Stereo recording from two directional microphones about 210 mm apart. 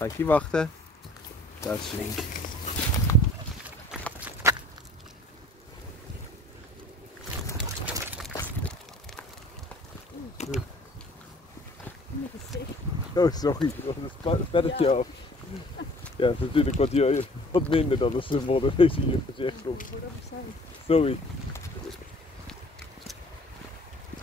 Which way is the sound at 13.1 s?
20° left (ahead or behind).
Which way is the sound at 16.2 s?
25° left (ahead or behind).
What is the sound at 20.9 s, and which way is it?
Speech, 30° left (ahead or behind).